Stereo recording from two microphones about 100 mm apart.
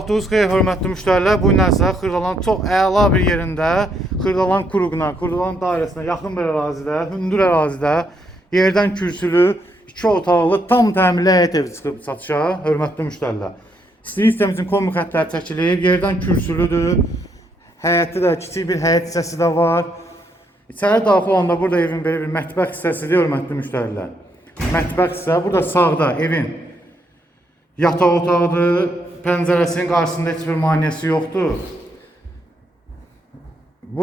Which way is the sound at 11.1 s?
40° left (ahead or behind).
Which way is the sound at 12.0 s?
15° left (ahead or behind).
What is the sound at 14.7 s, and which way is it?
Speech, 20° left (ahead or behind).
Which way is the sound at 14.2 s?
20° left (ahead or behind).